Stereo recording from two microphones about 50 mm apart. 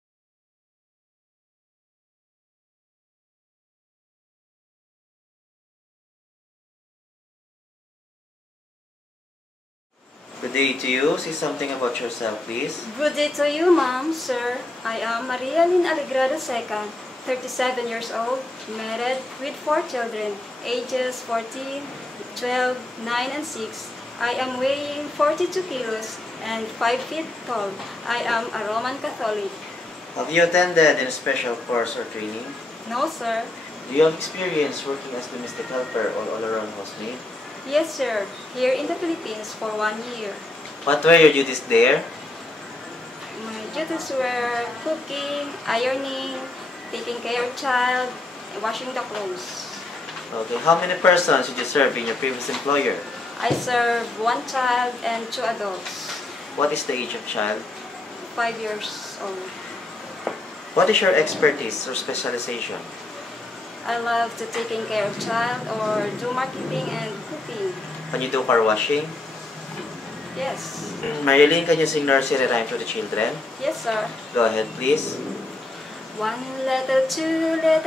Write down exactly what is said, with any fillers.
Good day to you. Say something about yourself, please. Good day to you, ma'am, sir. I am Maria Lynn Alegrado the second, thirty-seven years old, married with four children, ages fourteen, twelve, nine, and six. I am weighing forty-two kilos and five feet tall. I am a Roman Catholic. Have you attended any special course or training? No, sir. Do you have experience working as domestic helper or all-around housemaid? Yes, sir. Here in the Philippines for one year. What were your duties there? My duties were cooking, ironing, taking care of child, and washing the clothes. Okay. How many persons did you serve in your previous employer? I served one child and two adults. What is the age of child? Five years old. What is your expertise or specialization? I love to taking care of child or do marketing and cooking. Can you do car washing? Yes. Marilyn, can you sing nursery rhyme to the children? Yes, sir. Go ahead, please. One letter, two letter.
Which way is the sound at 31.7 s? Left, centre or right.
Left.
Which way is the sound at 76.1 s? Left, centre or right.
Centre.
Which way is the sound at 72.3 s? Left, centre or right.
Left.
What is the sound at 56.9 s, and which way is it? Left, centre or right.
Speech, left.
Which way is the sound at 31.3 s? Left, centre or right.
Left.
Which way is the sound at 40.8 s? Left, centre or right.
Left.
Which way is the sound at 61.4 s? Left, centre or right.
Left.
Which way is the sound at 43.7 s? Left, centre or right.
Centre.